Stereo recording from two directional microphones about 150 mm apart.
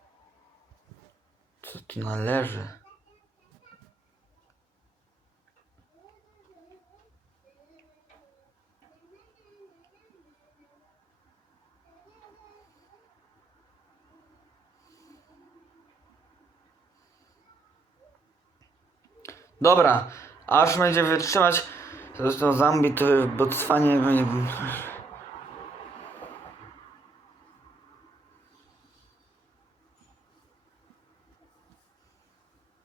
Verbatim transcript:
Co tu należy? Dobra, aż będzie wytrzymać to zombie, to w Botswanie będzie...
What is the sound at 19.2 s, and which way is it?
Speech, 20° left (ahead or behind).